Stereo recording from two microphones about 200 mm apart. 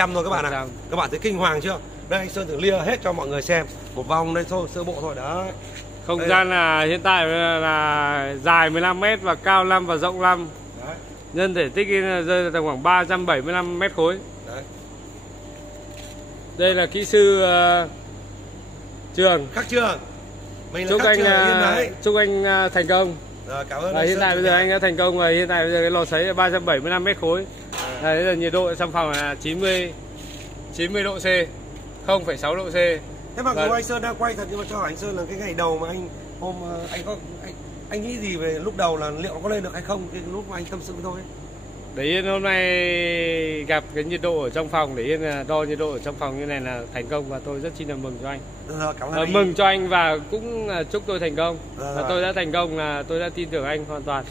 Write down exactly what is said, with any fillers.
thôi các bạn ạ. À. Các bạn thấy kinh hoàng chưa? Đây anh Sơn thử lia hết cho mọi người xem một vòng đây thôi, sơ bộ thôi đấy. Không đây gian là hiện tại là dài mười lăm mét và cao năm và rộng năm. Đấy. Nhân thể tích rơi tầm khoảng ba trăm bảy mươi lăm mét khối. Đấy. Đây là kỹ sư uh, Trường. Khắc Trường. Mình chúc anh uh, chúc anh uh, thành công. Rồi, cảm ơn. Và hiện tại bây giờ anh đã thành công rồi. Hiện tại bây giờ cái lò sấy là ba trăm bảy mươi lăm mét khối. À. Đây là nhiệt độ trong phòng là chín mươi độ C, không phẩy sáu độ C. Thế mà anh Sơn đang quay thật, nhưng mà cho anh Sơn là cái ngày đầu mà anh hôm anh có anh anh nghĩ gì về lúc đầu là liệu nó có lên được hay không, cái lúc mà anh tâm sự thôi. Để Yên hôm nay gặp cái nhiệt độ ở trong phòng, để Yên đo nhiệt độ ở trong phòng như này là thành công và tôi rất chi là mừng cho anh. Rồi, cảm ơn à, anh. Mừng cho anh và cũng chúc tôi thành công. Rồi, và tôi đã thành công là tôi đã tin tưởng anh hoàn toàn.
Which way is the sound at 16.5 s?
20° left (ahead or behind).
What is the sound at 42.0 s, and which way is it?
Speech, 5° left (ahead or behind).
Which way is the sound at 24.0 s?
20° left (ahead or behind).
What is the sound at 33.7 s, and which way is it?
Speech, 10° right (ahead or behind).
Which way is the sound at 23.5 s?
Centre (ahead or behind).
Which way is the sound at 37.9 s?
10° right (ahead or behind).